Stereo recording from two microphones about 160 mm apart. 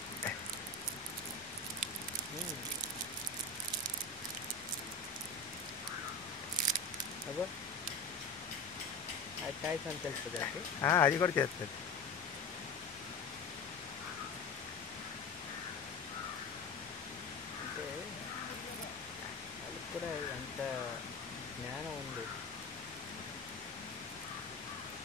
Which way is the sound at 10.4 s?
15° left (ahead or behind).